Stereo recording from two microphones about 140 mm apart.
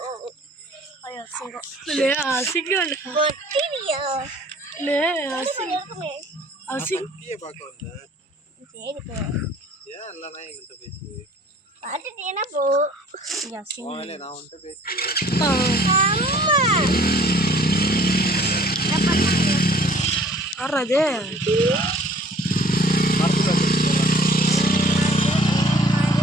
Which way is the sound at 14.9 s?
90° left.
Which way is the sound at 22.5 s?
90° left.